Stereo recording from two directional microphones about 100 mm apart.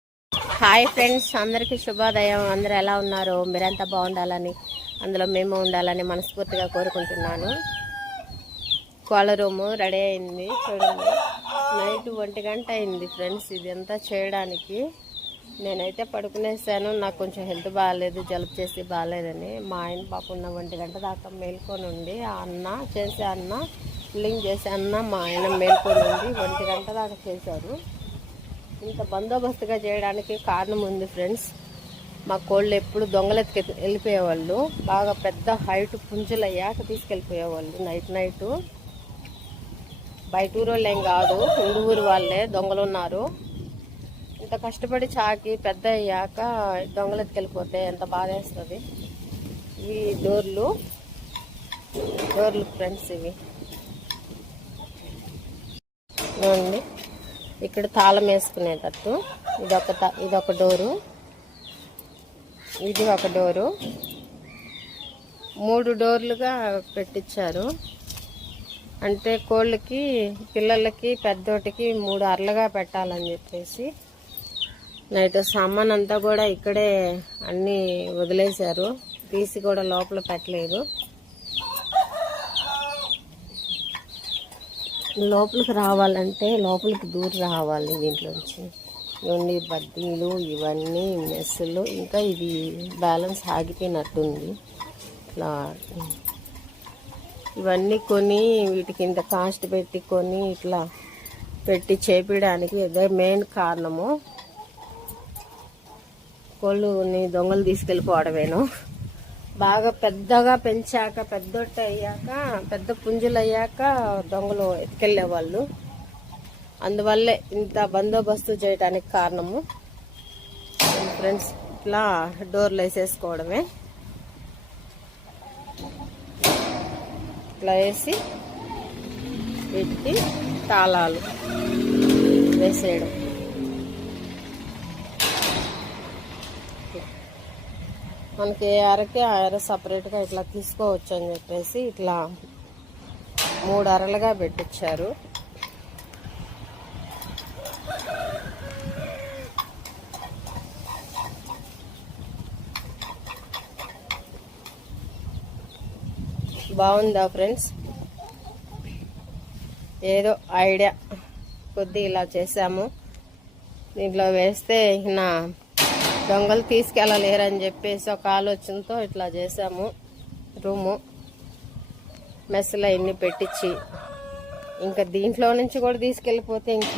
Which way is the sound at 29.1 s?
10° right (ahead or behind).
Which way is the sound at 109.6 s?
30° left (ahead or behind).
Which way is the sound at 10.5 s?
35° left (ahead or behind).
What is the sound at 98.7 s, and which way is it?
Speech, 15° right (ahead or behind).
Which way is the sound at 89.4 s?
20° right (ahead or behind).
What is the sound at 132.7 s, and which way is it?
Speech, centre (ahead or behind).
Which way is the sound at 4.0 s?
15° right (ahead or behind).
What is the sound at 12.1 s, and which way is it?
Speech, centre (ahead or behind).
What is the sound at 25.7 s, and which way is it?
Speech, 20° left (ahead or behind).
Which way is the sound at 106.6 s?
20° right (ahead or behind).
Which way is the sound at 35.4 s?
15° right (ahead or behind).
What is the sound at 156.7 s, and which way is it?
Speech, 20° right (ahead or behind).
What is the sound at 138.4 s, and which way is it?
Speech, 35° right (ahead or behind).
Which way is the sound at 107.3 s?
15° right (ahead or behind).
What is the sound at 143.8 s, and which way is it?
Speech, 25° right (ahead or behind).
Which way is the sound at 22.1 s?
10° right (ahead or behind).